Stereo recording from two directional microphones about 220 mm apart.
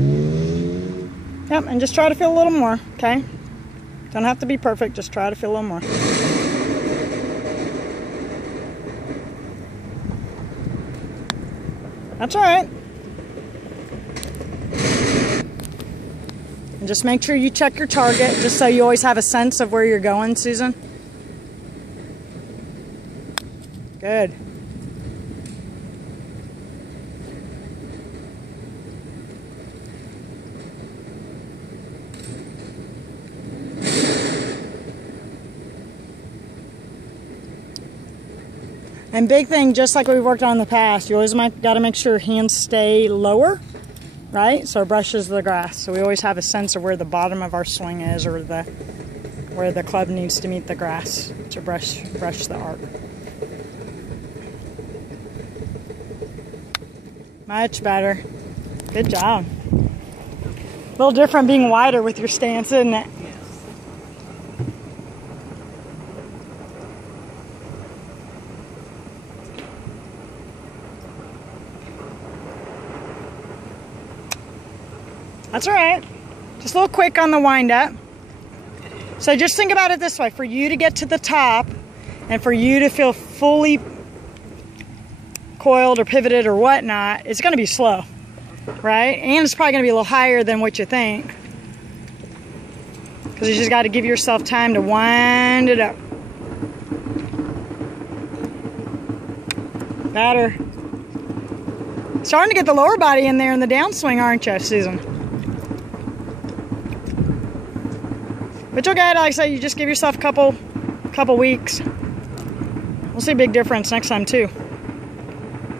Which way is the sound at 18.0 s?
55° right (ahead or behind).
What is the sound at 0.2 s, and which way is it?
Vehicle, 15° right (ahead or behind).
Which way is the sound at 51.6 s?
10° right (ahead or behind).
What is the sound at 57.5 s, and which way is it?
Speech, 15° right (ahead or behind).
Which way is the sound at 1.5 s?
Centre (ahead or behind).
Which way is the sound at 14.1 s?
50° right (ahead or behind).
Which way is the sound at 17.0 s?
10° right (ahead or behind).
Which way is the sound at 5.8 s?
50° right (ahead or behind).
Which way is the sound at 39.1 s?
15° right (ahead or behind).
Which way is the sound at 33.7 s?
50° right (ahead or behind).